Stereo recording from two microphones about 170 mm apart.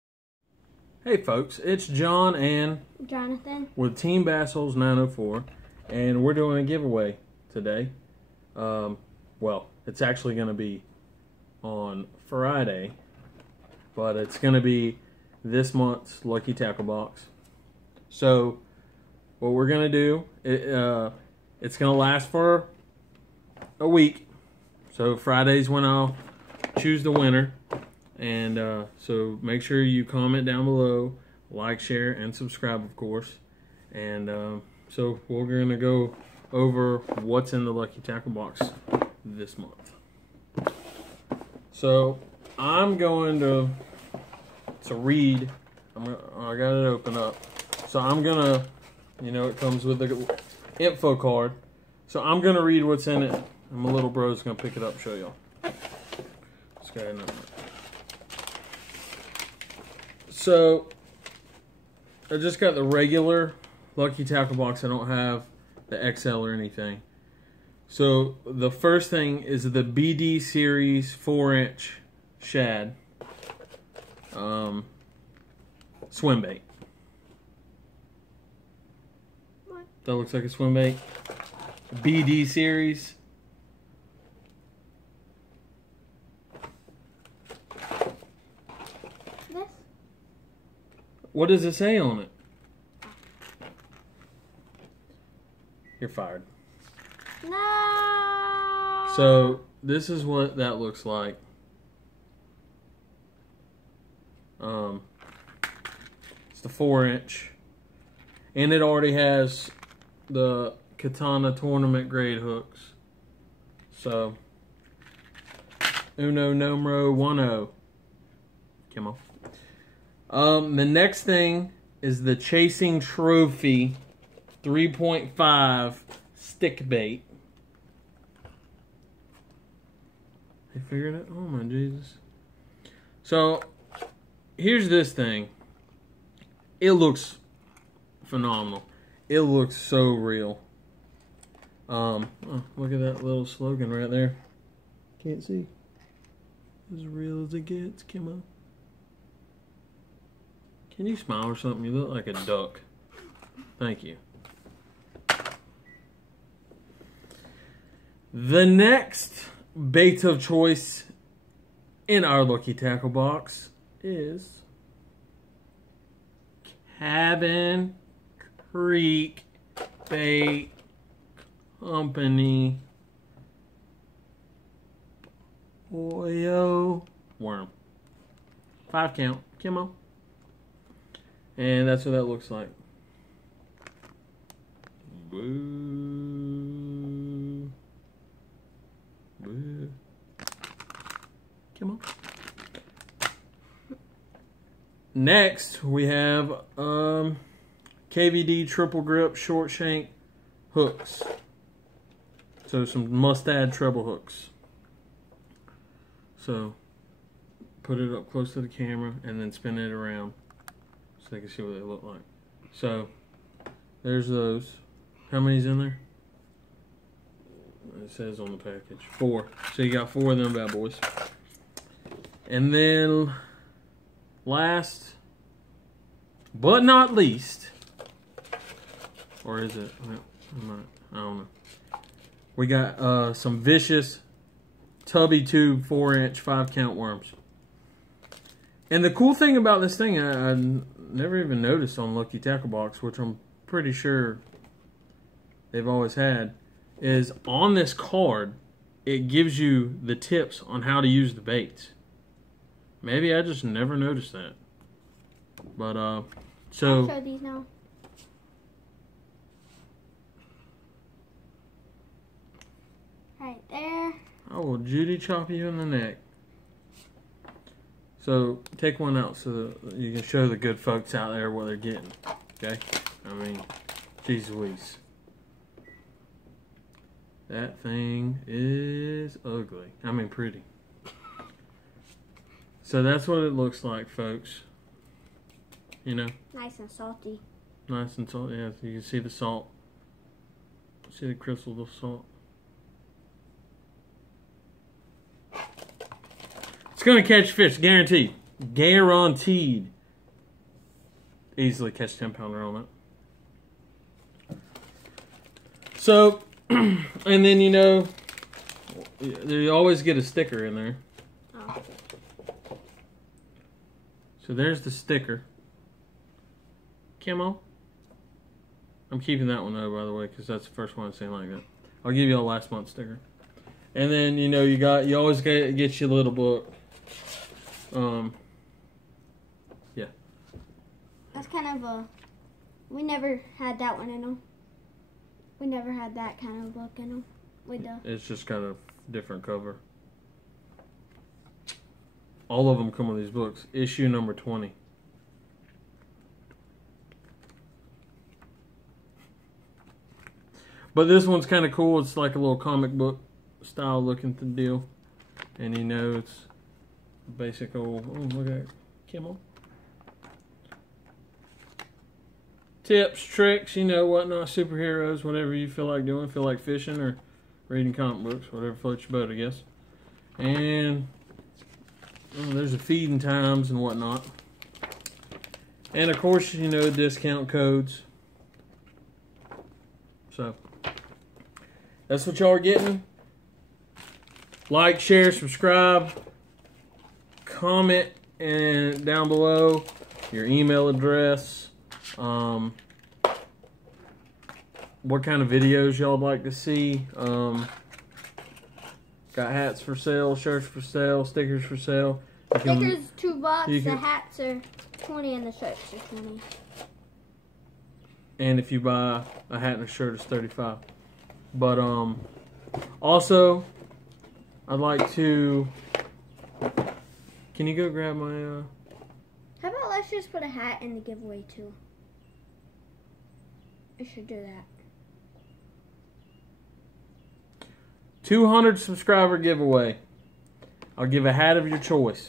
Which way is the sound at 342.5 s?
15° right (ahead or behind).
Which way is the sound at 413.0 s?
15° right (ahead or behind).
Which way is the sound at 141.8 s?
20° right (ahead or behind).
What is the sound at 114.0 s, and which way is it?
Speech, 15° right (ahead or behind).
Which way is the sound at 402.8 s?
25° left (ahead or behind).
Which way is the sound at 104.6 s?
15° right (ahead or behind).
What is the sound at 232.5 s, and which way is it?
Speech, 20° right (ahead or behind).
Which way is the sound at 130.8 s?
15° right (ahead or behind).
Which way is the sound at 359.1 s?
Centre (ahead or behind).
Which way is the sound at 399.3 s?
15° right (ahead or behind).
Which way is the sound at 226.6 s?
15° right (ahead or behind).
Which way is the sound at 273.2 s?
15° right (ahead or behind).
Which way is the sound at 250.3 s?
Centre (ahead or behind).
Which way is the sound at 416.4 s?
40° left (ahead or behind).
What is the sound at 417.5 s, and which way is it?
Speech, 10° right (ahead or behind).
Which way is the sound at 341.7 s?
20° left (ahead or behind).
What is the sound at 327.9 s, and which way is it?
Speech, centre (ahead or behind).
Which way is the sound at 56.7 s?
10° right (ahead or behind).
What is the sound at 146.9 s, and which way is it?
Speech, centre (ahead or behind).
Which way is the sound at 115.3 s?
Centre (ahead or behind).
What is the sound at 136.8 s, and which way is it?
Speech, 5° right (ahead or behind).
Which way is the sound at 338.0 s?
10° right (ahead or behind).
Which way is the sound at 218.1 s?
5° right (ahead or behind).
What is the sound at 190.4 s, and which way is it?
Computer keyboard, 5° right (ahead or behind).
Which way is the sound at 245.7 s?
20° right (ahead or behind).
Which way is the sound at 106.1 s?
20° right (ahead or behind).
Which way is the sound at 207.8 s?
10° right (ahead or behind).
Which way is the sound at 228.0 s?
35° left (ahead or behind).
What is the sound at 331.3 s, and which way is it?
A woman's voice, 20° left (ahead or behind).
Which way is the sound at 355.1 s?
15° right (ahead or behind).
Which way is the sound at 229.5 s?
15° right (ahead or behind).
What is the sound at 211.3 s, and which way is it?
Speech, 5° right (ahead or behind).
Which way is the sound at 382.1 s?
15° right (ahead or behind).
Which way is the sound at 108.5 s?
20° right (ahead or behind).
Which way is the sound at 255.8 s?
5° right (ahead or behind).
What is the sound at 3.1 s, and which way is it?
A woman's voice, 20° left (ahead or behind).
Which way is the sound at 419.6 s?
20° left (ahead or behind).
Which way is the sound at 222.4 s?
20° right (ahead or behind).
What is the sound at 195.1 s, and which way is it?
Speech, 15° right (ahead or behind).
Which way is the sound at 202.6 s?
20° right (ahead or behind).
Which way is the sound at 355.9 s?
10° right (ahead or behind).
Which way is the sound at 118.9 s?
15° right (ahead or behind).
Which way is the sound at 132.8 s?
5° right (ahead or behind).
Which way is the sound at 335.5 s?
20° left (ahead or behind).